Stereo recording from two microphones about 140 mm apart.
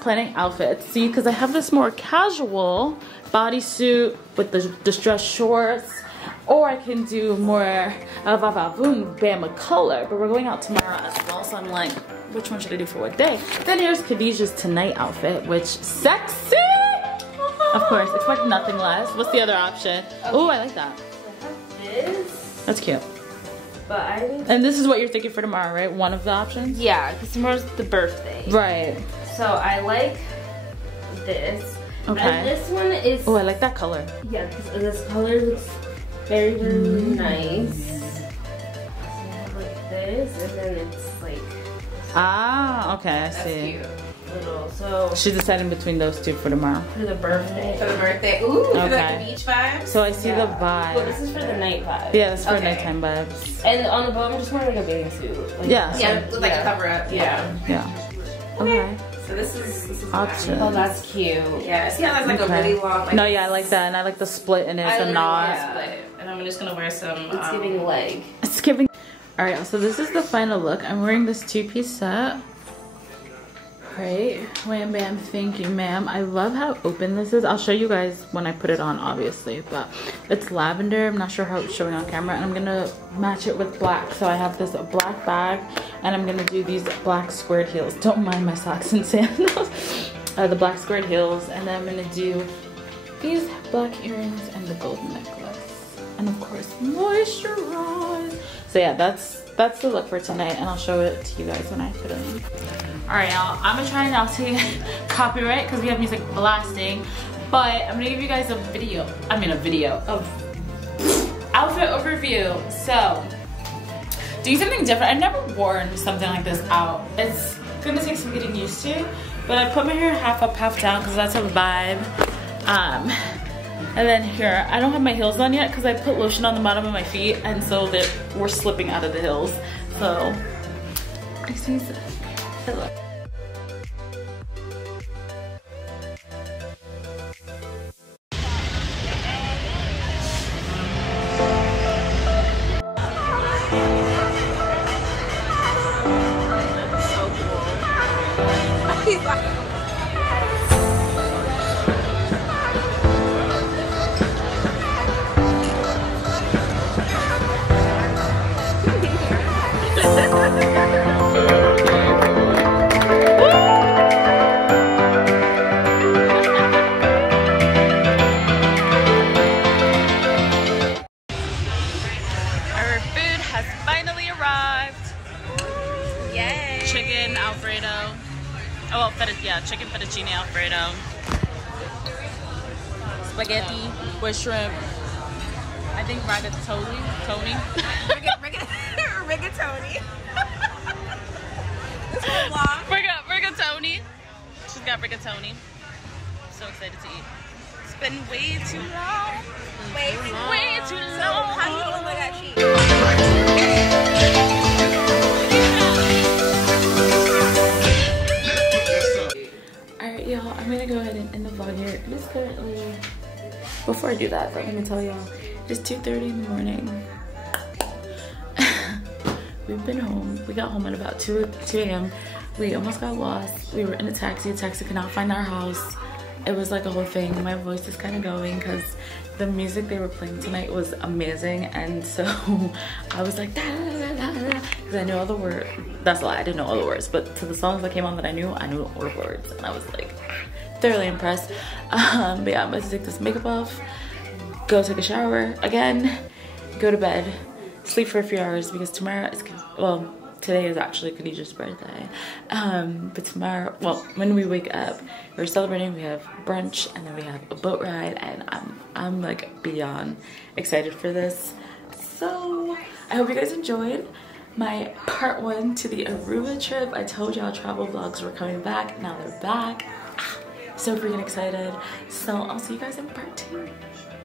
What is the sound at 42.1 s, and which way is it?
A woman's voice, 25° right (ahead or behind).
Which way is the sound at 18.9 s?
35° right (ahead or behind).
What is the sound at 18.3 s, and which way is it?
A woman's voice, centre (ahead or behind).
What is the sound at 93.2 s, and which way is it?
A woman's voice, centre (ahead or behind).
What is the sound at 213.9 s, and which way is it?
Speech, 15° right (ahead or behind).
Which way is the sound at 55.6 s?
20° right (ahead or behind).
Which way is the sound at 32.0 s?
30° right (ahead or behind).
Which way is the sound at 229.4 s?
5° right (ahead or behind).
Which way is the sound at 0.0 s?
5° right (ahead or behind).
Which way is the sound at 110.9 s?
5° right (ahead or behind).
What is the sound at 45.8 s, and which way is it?
A woman's voice, 30° right (ahead or behind).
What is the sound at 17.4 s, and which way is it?
Music, 5° left (ahead or behind).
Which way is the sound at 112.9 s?
Centre (ahead or behind).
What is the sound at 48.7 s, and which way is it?
A woman's voice, 25° right (ahead or behind).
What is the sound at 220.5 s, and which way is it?
A woman's voice, 5° right (ahead or behind).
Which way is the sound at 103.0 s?
5° right (ahead or behind).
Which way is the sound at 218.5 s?
Centre (ahead or behind).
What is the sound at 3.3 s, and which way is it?
A woman's voice, 5° right (ahead or behind).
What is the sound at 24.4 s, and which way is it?
A woman's voice, 30° right (ahead or behind).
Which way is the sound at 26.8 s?
Centre (ahead or behind).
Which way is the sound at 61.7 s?
20° right (ahead or behind).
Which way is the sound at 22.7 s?
35° right (ahead or behind).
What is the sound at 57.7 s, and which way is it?
A woman's voice, 20° right (ahead or behind).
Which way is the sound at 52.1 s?
25° right (ahead or behind).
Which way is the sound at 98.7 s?
5° right (ahead or behind).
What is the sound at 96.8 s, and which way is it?
A woman's voice, centre (ahead or behind).